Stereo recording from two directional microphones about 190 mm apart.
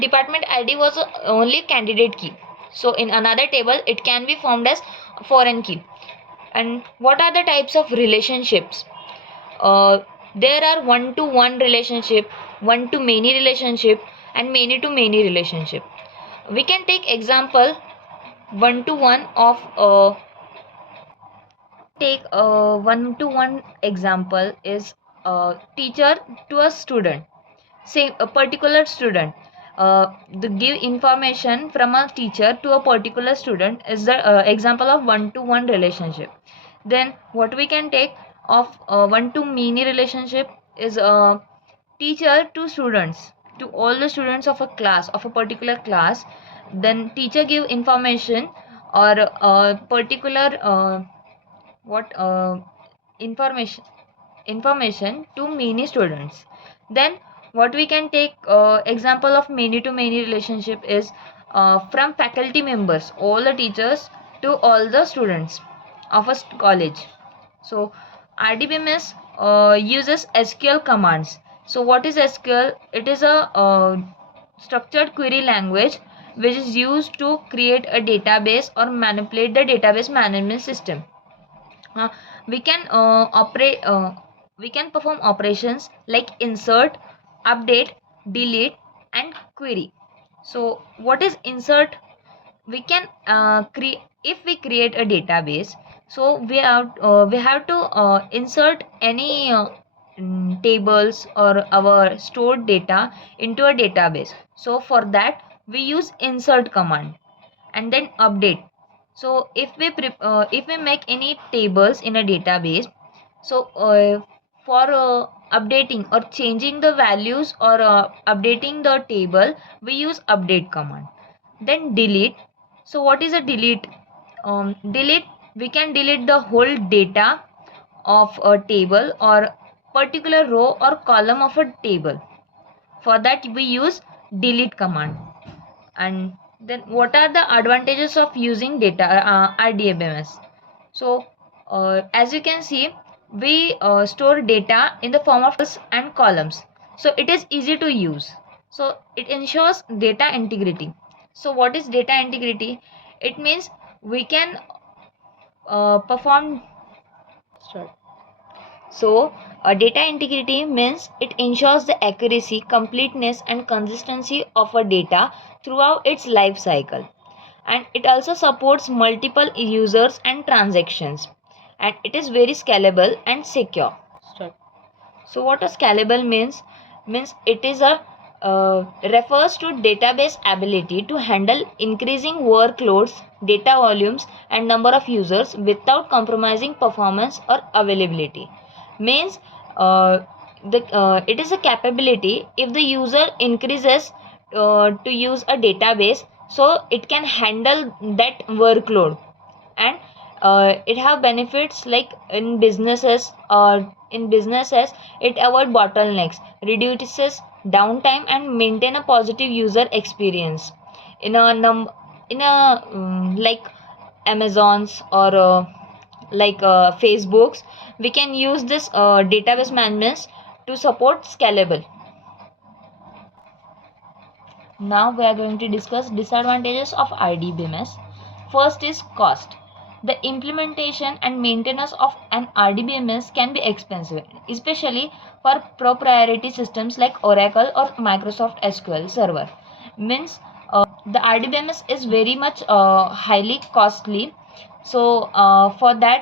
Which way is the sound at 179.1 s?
40° left (ahead or behind).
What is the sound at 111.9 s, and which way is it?
A woman's voice, 55° left (ahead or behind).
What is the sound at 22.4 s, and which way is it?
A woman's voice, 55° left (ahead or behind).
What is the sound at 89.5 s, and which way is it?
A woman's voice, 55° left (ahead or behind).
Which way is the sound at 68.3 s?
55° left (ahead or behind).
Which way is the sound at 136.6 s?
50° left (ahead or behind).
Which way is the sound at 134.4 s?
55° left (ahead or behind).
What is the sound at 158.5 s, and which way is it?
A woman's voice, 45° left (ahead or behind).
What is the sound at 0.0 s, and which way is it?
A woman's voice, 45° left (ahead or behind).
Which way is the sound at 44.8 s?
50° left (ahead or behind).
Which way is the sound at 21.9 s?
55° left (ahead or behind).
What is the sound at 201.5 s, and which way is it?
Speech, 35° left (ahead or behind).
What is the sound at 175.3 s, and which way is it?
A woman's voice, 40° left (ahead or behind).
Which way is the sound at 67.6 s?
55° left (ahead or behind).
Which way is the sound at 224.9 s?
35° left (ahead or behind).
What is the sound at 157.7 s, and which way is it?
Speech, 35° right (ahead or behind).